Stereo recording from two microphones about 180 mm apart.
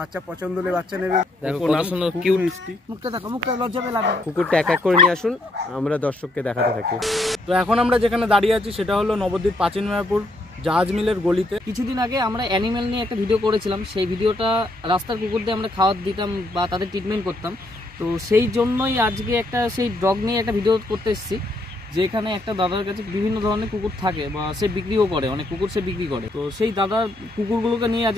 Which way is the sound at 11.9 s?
20° right (ahead or behind).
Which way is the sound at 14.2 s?
30° right (ahead or behind).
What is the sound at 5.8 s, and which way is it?
Speech, 5° left (ahead or behind).